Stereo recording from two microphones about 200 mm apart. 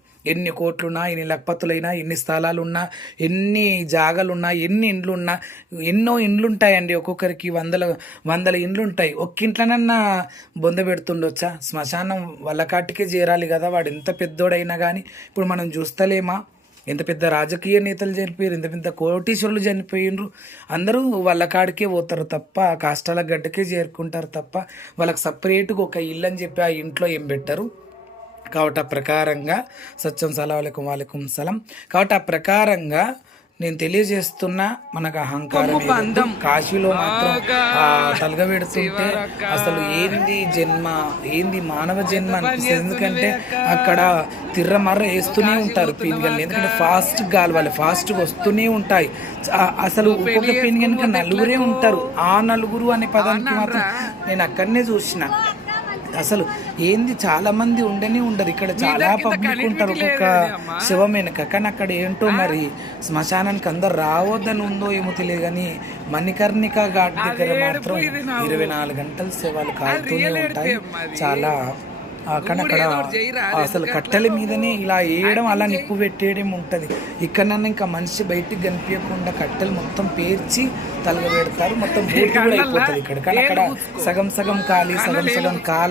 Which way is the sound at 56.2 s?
15° right (ahead or behind).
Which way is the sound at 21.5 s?
10° right (ahead or behind).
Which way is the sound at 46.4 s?
Centre (ahead or behind).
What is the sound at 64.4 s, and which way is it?
A man's voice, 15° right (ahead or behind).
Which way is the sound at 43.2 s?
5° right (ahead or behind).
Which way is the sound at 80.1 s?
15° right (ahead or behind).